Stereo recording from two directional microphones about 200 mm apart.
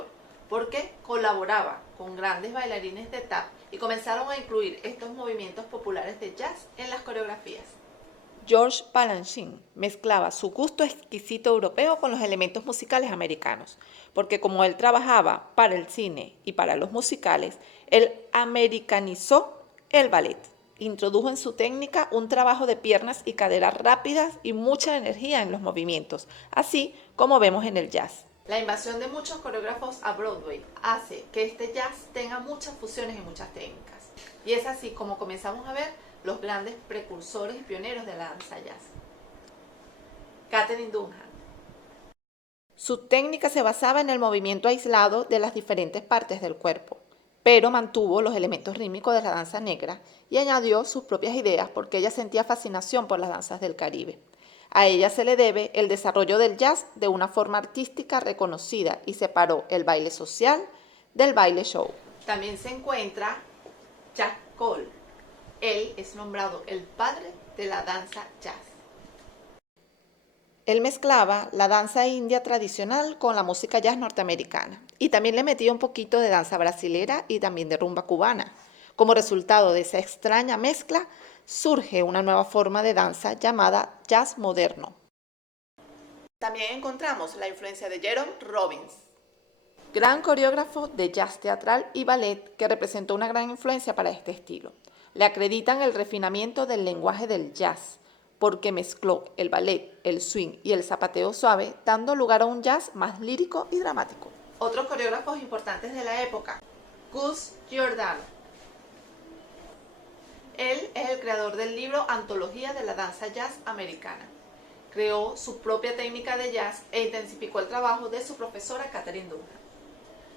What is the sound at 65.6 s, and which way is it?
A woman's voice, 5° right (ahead or behind).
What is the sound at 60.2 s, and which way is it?
Speech, 30° left (ahead or behind).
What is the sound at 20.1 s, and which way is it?
A woman's voice, 35° left (ahead or behind).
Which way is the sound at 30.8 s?
Centre (ahead or behind).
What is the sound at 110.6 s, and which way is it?
A woman's voice, centre (ahead or behind).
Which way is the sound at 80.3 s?
40° left (ahead or behind).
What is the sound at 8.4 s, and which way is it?
Speech, 30° left (ahead or behind).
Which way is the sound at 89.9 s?
20° left (ahead or behind).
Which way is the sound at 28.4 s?
Centre (ahead or behind).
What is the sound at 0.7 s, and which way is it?
Speech, centre (ahead or behind).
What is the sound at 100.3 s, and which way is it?
A woman's voice, 25° left (ahead or behind).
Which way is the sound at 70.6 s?
30° left (ahead or behind).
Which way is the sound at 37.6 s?
Centre (ahead or behind).